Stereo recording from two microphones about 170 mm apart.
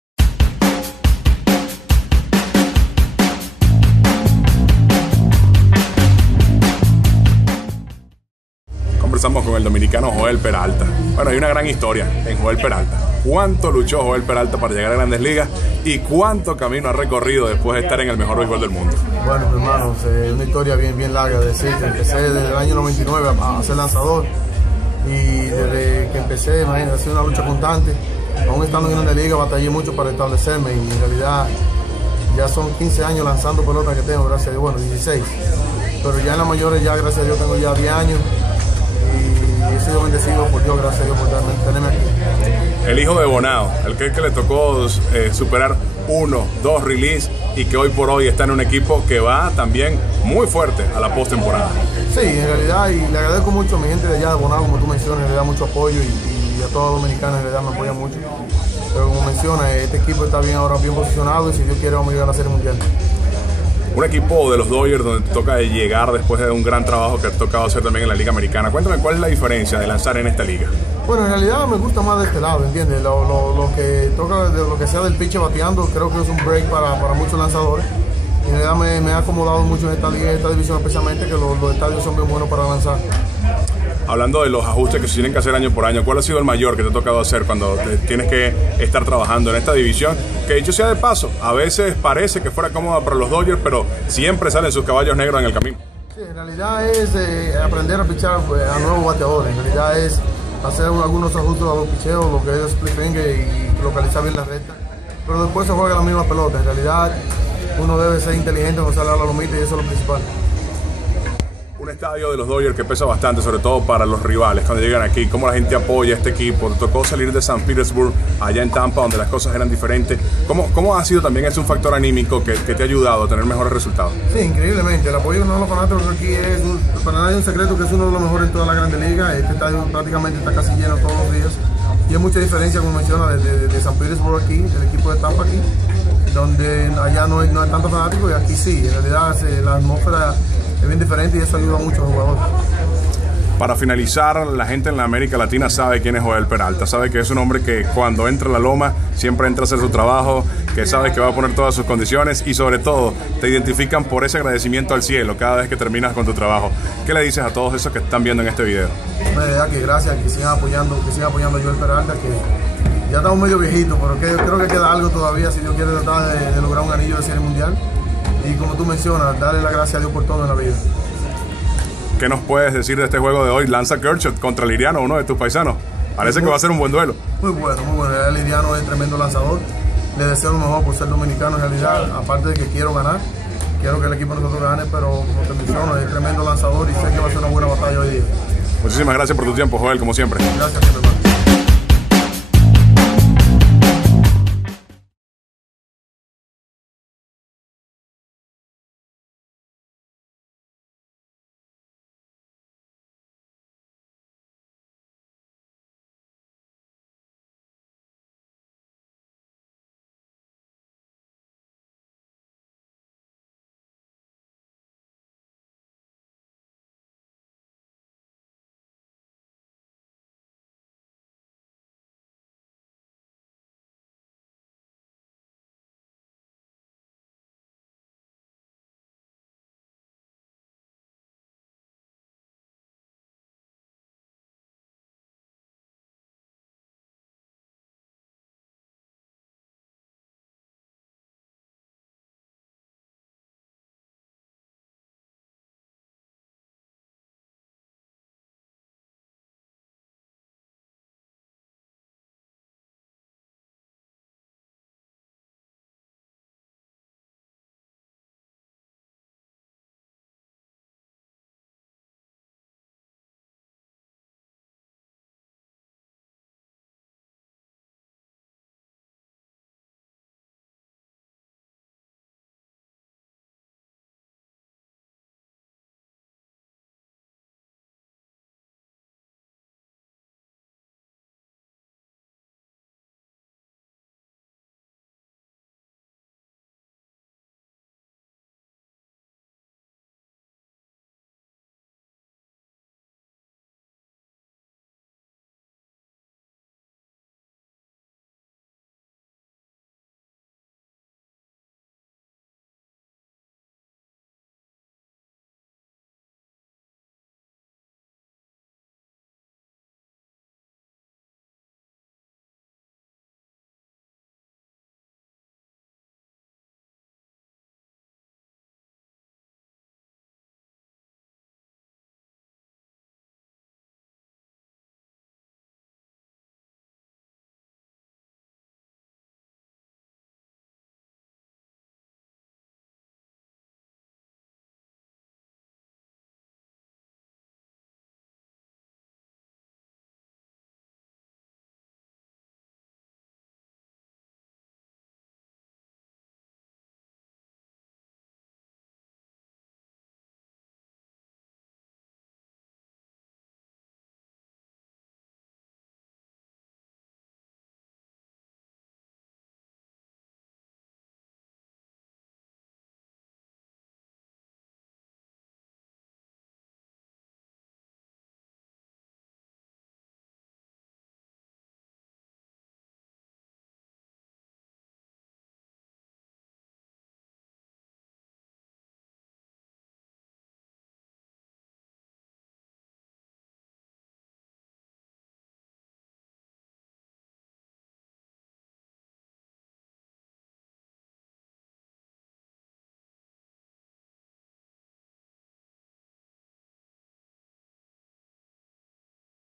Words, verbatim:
Conversamos con el dominicano Joel Peralta. Bueno, hay una gran historia en Joel Peralta. Cuánto luchó Joel Peralta para llegar a Grandes Ligas y cuánto camino ha recorrido después de estar en el mejor béisbol del mundo. Bueno, mi hermano, es una historia bien, bien larga de decir. Empecé desde el año noventa y nueve a ser lanzador y desde que empecé, imagínate, ha sido una lucha constante. Aún estando en Grandes Ligas batallé mucho para establecerme y en realidad ya son quince años lanzando pelotas que tengo, gracias a Dios, bueno, dieciséis. Pero ya en las mayores, ya gracias a Dios, tengo ya diez años. Y he sido bendecido por Dios, gracias a Dios por tenerme aquí. El hijo de Bonao, el que, que le tocó eh, superar uno, dos release y que hoy por hoy está en un equipo que va también muy fuerte a la postemporada. Sí, en realidad, y le agradezco mucho a mi gente de allá de Bonao, como tú mencionas, le da mucho apoyo y, y a todos los dominicanos en realidad me apoyan mucho. Pero como mencionas, este equipo está bien ahora bien posicionado y si Dios quiere vamos a llegar a la Serie Mundial. Un equipo de los Dodgers donde te toca llegar después de un gran trabajo que te ha tocado hacer también en la Liga Americana. Cuéntame cuál es la diferencia de lanzar en esta liga. Bueno, en realidad me gusta más de este lado, ¿entiendes? Lo, lo, lo que toca, de lo que sea del pitcher bateando, creo que es un break para, para muchos lanzadores. Y en realidad me, me ha acomodado mucho en esta liga, en esta división especialmente, que los, los estadios son bien buenos para lanzar. Hablando de los ajustes que se tienen que hacer año por año, ¿cuál ha sido el mayor que te ha tocado hacer cuando te tienes que estar trabajando en esta división? Que dicho sea de paso, a veces parece que fuera cómoda para los Dodgers, pero siempre salen sus caballos negros en el camino. Sí, en realidad es eh, aprender a pichar pues, a nuevos bateadores. En realidad es hacer algunos ajustes a los picheos, lo que es split finger y localizar bien la recta. Pero después se juega la misma pelota. En realidad uno debe ser inteligente cuando sale a la lomita y eso es lo principal. Un estadio de los Dodgers que pesa bastante, sobre todo para los rivales cuando llegan aquí, cómo la gente apoya a este equipo. Te tocó salir de San Petersburg allá en Tampa, donde las cosas eran diferentes. ¿Cómo, cómo ha sido también? Es un factor anímico que, que te ha ayudado a tener mejores resultados. Sí, increíblemente. El apoyo de los fanáticos aquí es, un, para nadie un secreto que es uno de los mejores en toda la Grande Liga. Este estadio prácticamente está casi lleno todos los días. Y hay mucha diferencia, como menciona, de, de, de San Petersburg aquí, del equipo de Tampa aquí, donde allá no hay, no hay tantos fanáticos y aquí sí. En realidad se, la atmósfera es bien diferente y eso ayuda mucho a los jugadores. Para finalizar, la gente en la América Latina sabe quién es Joel Peralta, sabe que es un hombre que cuando entra a la loma siempre entra a hacer su trabajo, que sabe que va a poner todas sus condiciones y sobre todo te identifican por ese agradecimiento al cielo cada vez que terminas con tu trabajo. ¿Qué le dices a todos esos que están viendo en este video? De verdad que gracias, que sigan apoyando, que sigan apoyando a Joel Peralta, que ya estamos medio viejitos, pero que creo que queda algo todavía si Dios quiere tratar de, de lograr un anillo de Serie Mundial. Y como tú mencionas, darle la gracia a Dios por todo en la vida. ¿Qué nos puedes decir de este juego de hoy? Lanza Kershaw contra Liriano, uno de tus paisanos. Parece muy, que va a ser un buen duelo. Muy bueno, muy bueno. El Liriano es tremendo lanzador. Le deseo lo mejor por ser dominicano en realidad. Aparte de que quiero ganar, quiero que el equipo de nosotros gane, pero como te menciono, es tremendo lanzador y sé que va a ser una buena batalla hoy día. Muchísimas gracias por tu tiempo, Joel, como siempre. Gracias, hermano.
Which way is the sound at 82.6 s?
20° left (ahead or behind).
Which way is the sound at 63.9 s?
5° left (ahead or behind).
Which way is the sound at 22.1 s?
30° left (ahead or behind).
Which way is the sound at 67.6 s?
Centre (ahead or behind).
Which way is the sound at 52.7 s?
30° left (ahead or behind).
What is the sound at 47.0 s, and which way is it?
Speech, 5° left (ahead or behind).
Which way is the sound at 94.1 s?
Centre (ahead or behind).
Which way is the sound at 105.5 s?
15° left (ahead or behind).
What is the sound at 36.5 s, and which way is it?
Speech, 30° left (ahead or behind).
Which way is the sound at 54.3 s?
15° left (ahead or behind).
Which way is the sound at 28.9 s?
30° left (ahead or behind).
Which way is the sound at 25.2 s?
30° left (ahead or behind).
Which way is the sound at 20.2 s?
25° left (ahead or behind).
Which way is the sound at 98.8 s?
10° left (ahead or behind).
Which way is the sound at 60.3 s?
30° left (ahead or behind).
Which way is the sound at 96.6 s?
25° left (ahead or behind).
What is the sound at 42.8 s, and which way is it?
Speech, 5° left (ahead or behind).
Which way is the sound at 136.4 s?
15° left (ahead or behind).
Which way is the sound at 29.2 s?
15° left (ahead or behind).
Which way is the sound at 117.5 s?
5° left (ahead or behind).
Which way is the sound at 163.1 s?
15° left (ahead or behind).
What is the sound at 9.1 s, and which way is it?
Speech, centre (ahead or behind).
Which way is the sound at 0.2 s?
Centre (ahead or behind).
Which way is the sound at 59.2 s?
15° left (ahead or behind).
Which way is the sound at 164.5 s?
20° left (ahead or behind).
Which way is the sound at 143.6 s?
5° left (ahead or behind).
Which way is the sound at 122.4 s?
5° left (ahead or behind).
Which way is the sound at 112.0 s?
5° left (ahead or behind).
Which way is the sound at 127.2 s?
15° left (ahead or behind).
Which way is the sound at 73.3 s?
15° left (ahead or behind).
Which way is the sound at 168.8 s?
15° left (ahead or behind).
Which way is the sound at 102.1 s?
25° left (ahead or behind).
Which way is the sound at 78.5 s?
30° left (ahead or behind).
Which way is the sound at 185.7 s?
15° left (ahead or behind).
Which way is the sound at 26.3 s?
30° left (ahead or behind).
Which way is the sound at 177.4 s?
15° left (ahead or behind).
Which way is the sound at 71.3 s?
30° left (ahead or behind).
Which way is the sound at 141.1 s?
15° left (ahead or behind).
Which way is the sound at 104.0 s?
10° left (ahead or behind).